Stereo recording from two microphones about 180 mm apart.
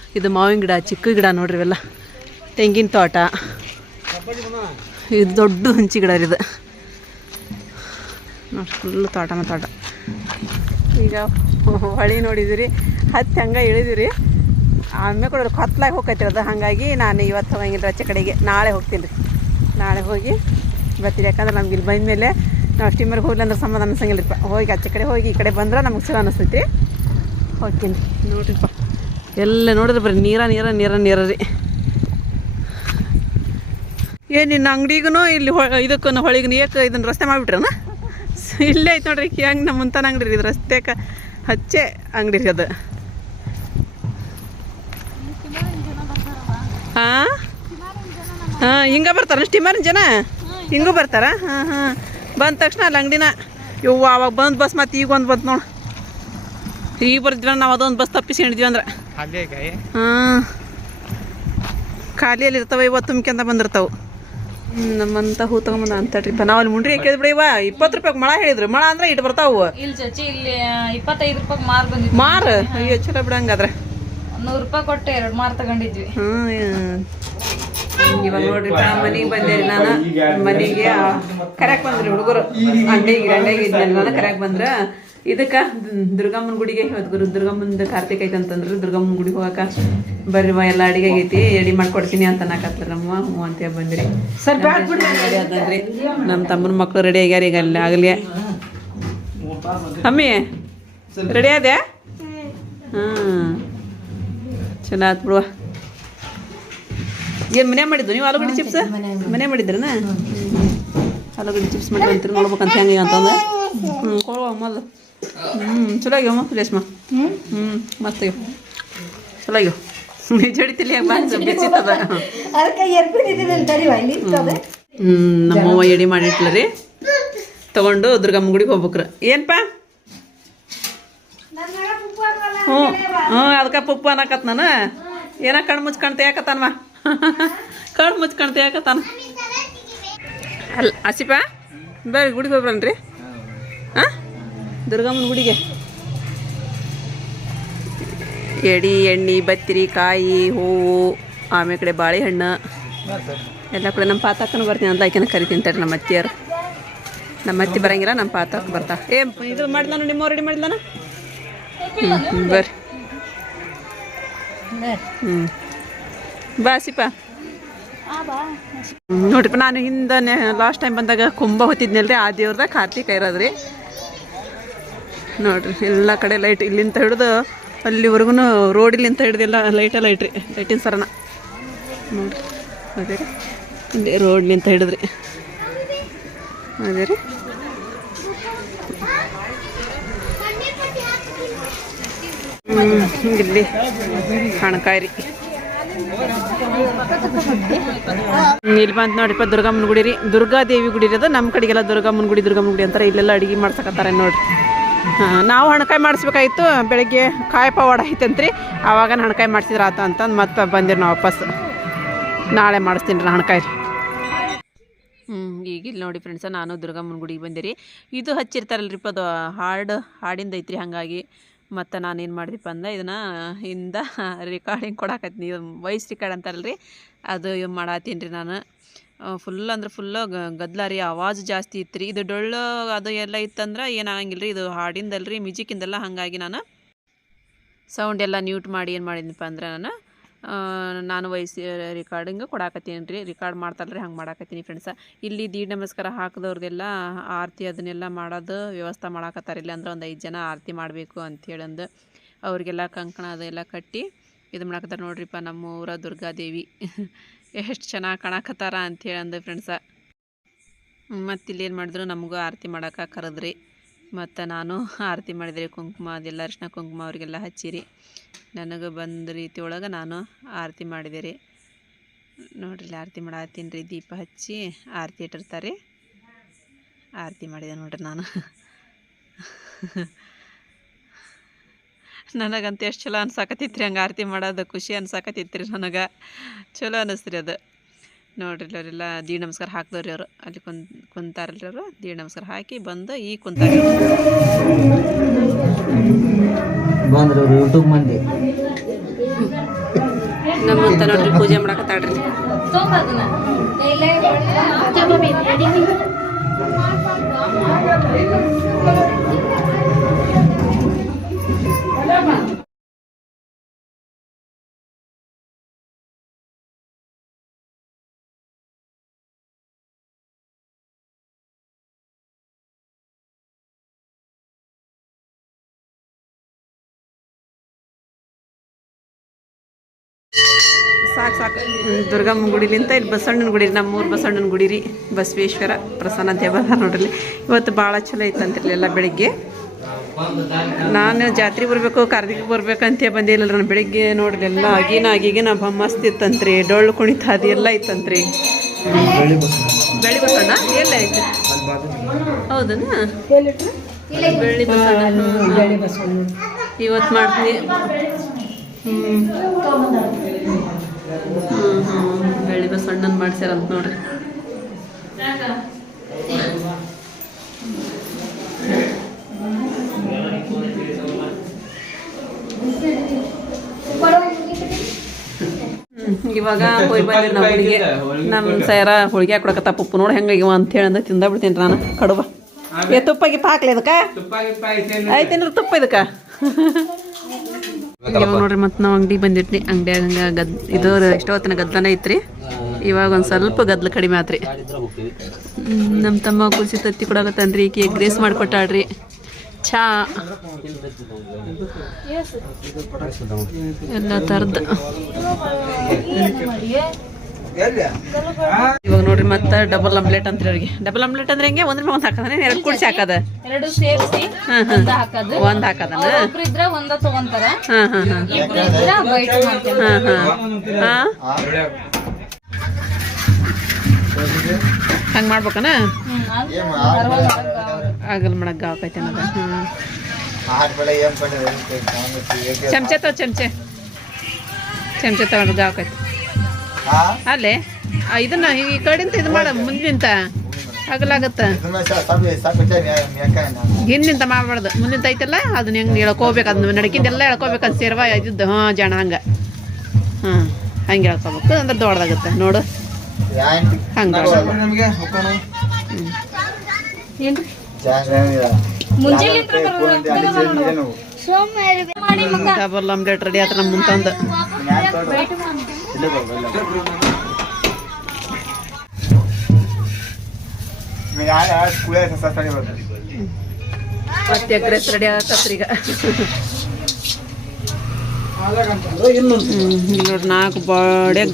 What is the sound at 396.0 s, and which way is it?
Speech, 20° right (ahead or behind).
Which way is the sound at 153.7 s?
10° right (ahead or behind).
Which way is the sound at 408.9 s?
5° right (ahead or behind).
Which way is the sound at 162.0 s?
5° right (ahead or behind).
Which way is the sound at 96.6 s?
Centre (ahead or behind).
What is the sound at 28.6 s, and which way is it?
Vehicle, 35° right (ahead or behind).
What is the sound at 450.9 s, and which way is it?
Speech, centre (ahead or behind).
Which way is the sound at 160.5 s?
30° right (ahead or behind).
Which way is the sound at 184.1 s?
45° right (ahead or behind).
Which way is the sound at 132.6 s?
15° right (ahead or behind).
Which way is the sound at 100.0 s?
5° left (ahead or behind).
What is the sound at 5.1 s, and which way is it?
Speech, 20° right (ahead or behind).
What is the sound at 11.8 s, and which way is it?
Speech, 15° right (ahead or behind).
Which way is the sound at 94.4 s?
5° left (ahead or behind).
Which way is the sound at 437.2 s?
Centre (ahead or behind).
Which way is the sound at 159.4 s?
30° right (ahead or behind).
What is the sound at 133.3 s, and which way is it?
A woman's voice, 15° right (ahead or behind).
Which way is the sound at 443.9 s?
Centre (ahead or behind).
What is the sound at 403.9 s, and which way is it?
Speech, 5° left (ahead or behind).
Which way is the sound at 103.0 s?
5° left (ahead or behind).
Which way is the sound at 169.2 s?
5° right (ahead or behind).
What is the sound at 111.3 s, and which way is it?
A woman's voice, 15° right (ahead or behind).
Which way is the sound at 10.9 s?
25° left (ahead or behind).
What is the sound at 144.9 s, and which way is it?
Speech, 20° right (ahead or behind).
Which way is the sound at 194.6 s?
5° right (ahead or behind).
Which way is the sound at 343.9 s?
20° right (ahead or behind).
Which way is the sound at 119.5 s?
15° right (ahead or behind).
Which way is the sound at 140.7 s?
Centre (ahead or behind).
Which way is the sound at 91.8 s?
5° right (ahead or behind).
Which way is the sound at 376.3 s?
5° right (ahead or behind).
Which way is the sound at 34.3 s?
15° right (ahead or behind).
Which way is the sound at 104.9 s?
5° left (ahead or behind).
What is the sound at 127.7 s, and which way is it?
A woman's voice, centre (ahead or behind).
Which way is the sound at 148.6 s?
10° right (ahead or behind).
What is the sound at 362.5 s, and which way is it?
A man's voice, centre (ahead or behind).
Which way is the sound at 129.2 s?
15° right (ahead or behind).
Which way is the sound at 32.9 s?
10° left (ahead or behind).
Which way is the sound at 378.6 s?
Centre (ahead or behind).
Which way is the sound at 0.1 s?
Centre (ahead or behind).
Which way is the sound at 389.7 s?
Centre (ahead or behind).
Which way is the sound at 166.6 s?
10° right (ahead or behind).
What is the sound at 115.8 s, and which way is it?
A woman's voice, 15° right (ahead or behind).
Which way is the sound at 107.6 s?
15° right (ahead or behind).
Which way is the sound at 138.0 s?
30° right (ahead or behind).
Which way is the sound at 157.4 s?
10° right (ahead or behind).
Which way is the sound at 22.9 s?
15° right (ahead or behind).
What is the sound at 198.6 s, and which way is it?
Speech, centre (ahead or behind).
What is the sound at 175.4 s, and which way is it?
Speech, 20° right (ahead or behind).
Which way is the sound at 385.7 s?
5° right (ahead or behind).